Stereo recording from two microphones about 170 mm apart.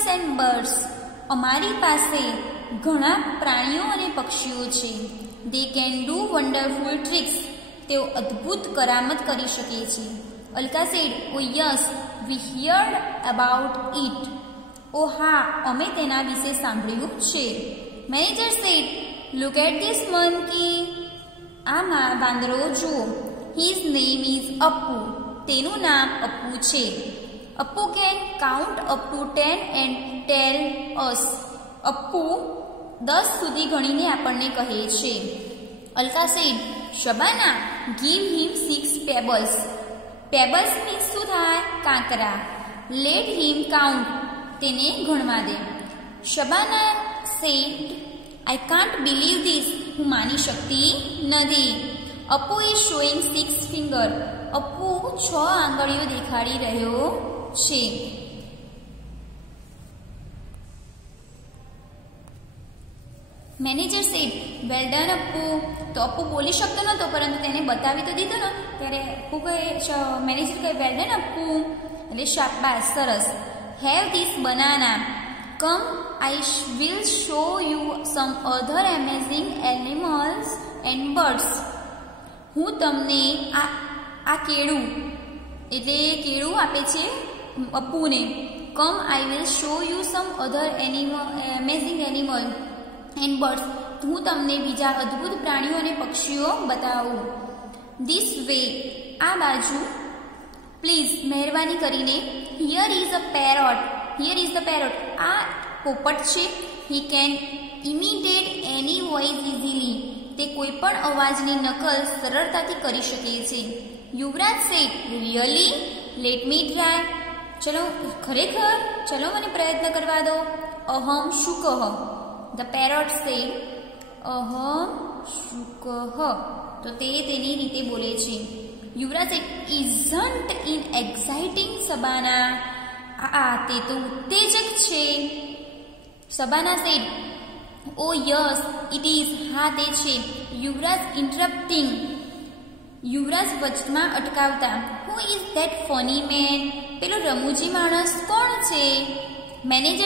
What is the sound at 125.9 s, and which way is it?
A woman's voice, 30° left (ahead or behind).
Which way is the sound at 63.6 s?
30° left (ahead or behind).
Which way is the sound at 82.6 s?
25° left (ahead or behind).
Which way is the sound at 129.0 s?
25° left (ahead or behind).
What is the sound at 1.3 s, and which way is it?
A woman's voice, 30° left (ahead or behind).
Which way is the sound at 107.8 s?
25° left (ahead or behind).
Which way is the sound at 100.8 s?
25° left (ahead or behind).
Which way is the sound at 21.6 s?
30° left (ahead or behind).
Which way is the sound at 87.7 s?
25° left (ahead or behind).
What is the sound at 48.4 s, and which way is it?
A woman's voice, 30° left (ahead or behind).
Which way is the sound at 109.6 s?
25° left (ahead or behind).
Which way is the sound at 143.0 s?
30° left (ahead or behind).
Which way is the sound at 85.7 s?
25° left (ahead or behind).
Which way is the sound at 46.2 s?
25° left (ahead or behind).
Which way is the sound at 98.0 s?
25° left (ahead or behind).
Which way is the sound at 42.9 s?
25° left (ahead or behind).